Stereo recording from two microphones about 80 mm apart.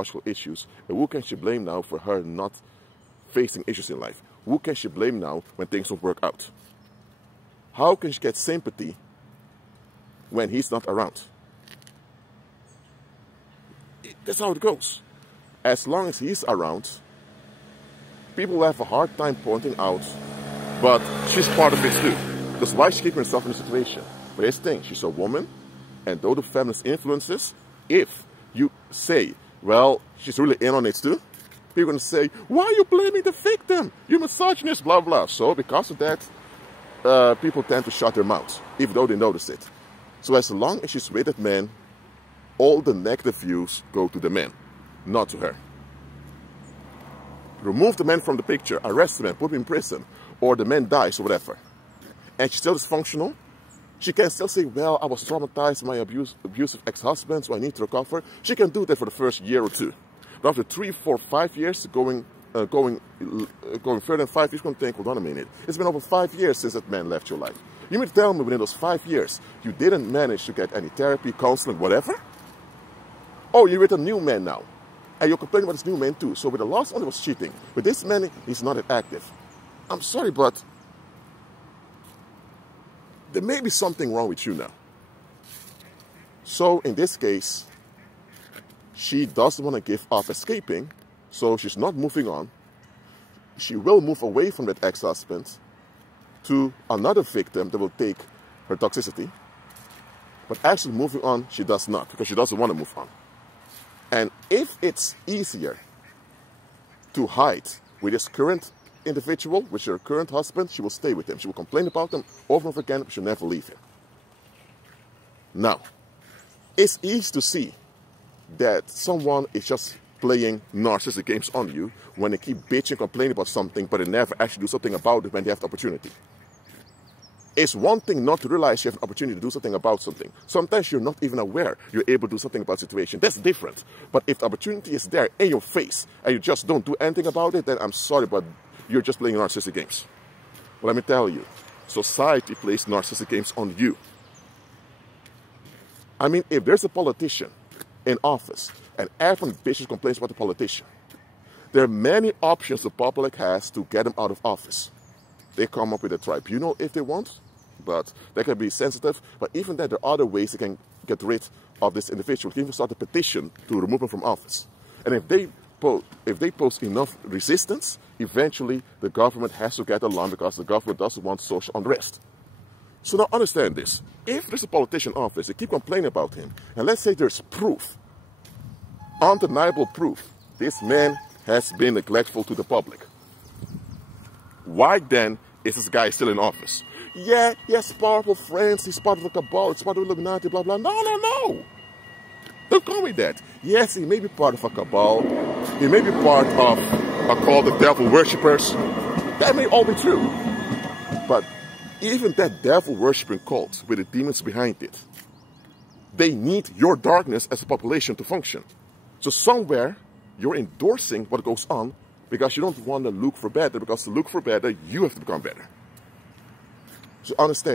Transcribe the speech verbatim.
issues. And who can she blame now for her not facing issues in life? Who can she blame now when things don't work out? How can she get sympathy when he's not around? That's how it goes. As long as he's around, people will have a hard time pointing out, but she's part of it too. Because why is she keeping herself in the situation? But here's the thing, she's a woman, and though the feminist influences, if you say, well, she's really in on it too, people are going to say, why are you blaming the victim? You're misogynist, blah, blah. So because of that, uh, people tend to shut their mouths, even though they notice it. So as long as she's with that man, all the negative views go to the man, not to her. Remove the man from the picture, arrest the man, put him in prison, or the man dies or whatever. And she's still dysfunctional. She can still say, well, I was traumatized by my abuse, abusive ex-husband, so I need to recover. She can do that for the first year or two. But after three, four, five years, going uh, going, uh, going further than five years, you're going to think, hold on a minute. It's been over five years since that man left your life. You mean to tell me within those five years, you didn't manage to get any therapy, counseling, whatever? Oh, you're with a new man now. And you're complaining about this new man too. So with the last one, it was cheating. With this man, he's not that active. I'm sorry, but there may be something wrong with you now. So in this case, she doesn't want to give up escaping, so she's not moving on. She will move away from that ex-husband to another victim that will take her toxicity. But actually moving on, she does not, because she doesn't want to move on. And if it's easier to hide with this current individual, with her current husband, she will stay with him. She will complain about him over and over again, but she'll never leave him. Now, it's easy to see that someone is just playing narcissistic games on you when they keep bitching and complaining about something, but they never actually do something about it when they have the opportunity. It's one thing not to realize you have an opportunity to do something about something. Sometimes you're not even aware you're able to do something about the situation. That's different. But if the opportunity is there in your face and you just don't do anything about it, then I'm sorry, but you're just playing narcissistic games. But let me tell you, society plays narcissistic games on you. I mean, if there's a politician in office and everyone bitches complains about the politician, there are many options the public has to get him out of office. They come up with a tribunal if they want, but they can be sensitive. But even that, there are other ways they can get rid of this individual. They can even start a petition to remove him from office. And if they pose, if they pose enough resistance, eventually the government has to get along because the government doesn't want social unrest. So now understand this. If there's a politician in office, they keep complaining about him, and let's say there's proof, undeniable proof, this man has been neglectful to the public. Why then is this guy still in office? Yeah, he has powerful friends, he's part of the cabal, he's part of the Illuminati, blah, blah. No, no, no. Don't call me that. Yes, he may be part of a cabal, he may be part of a call the devil worshippers. That may all be true. But even that devil worshipping cult with the demons behind it, they need your darkness as a population to function. So somewhere you're endorsing what goes on because you don't want to look for better, because to look for better, you have to become better. So understand.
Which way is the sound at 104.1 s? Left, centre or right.
Left.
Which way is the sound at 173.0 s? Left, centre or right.
Left.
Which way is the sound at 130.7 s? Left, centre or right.
Left.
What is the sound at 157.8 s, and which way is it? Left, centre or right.
Speech, centre.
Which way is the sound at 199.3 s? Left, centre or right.
Left.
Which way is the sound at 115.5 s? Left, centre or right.
Left.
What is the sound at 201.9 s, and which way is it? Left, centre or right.
Speech, left.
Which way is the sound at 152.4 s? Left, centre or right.
Centre.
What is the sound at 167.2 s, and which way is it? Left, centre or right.
Speech, left.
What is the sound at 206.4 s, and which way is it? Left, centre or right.
Speech, left.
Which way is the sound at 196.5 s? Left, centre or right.
Left.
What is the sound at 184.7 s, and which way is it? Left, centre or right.
Speech, left.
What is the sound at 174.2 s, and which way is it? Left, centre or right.
Speech, left.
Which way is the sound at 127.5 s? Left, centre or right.
Left.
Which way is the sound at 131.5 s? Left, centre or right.
Left.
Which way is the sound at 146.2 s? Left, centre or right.
Left.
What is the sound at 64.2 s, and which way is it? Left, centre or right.
Speech, left.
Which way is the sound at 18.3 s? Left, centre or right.
Left.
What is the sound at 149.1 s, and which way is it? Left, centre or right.
Speech, left.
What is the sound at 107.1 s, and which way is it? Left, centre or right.
Speech, left.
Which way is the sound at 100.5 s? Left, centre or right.
Left.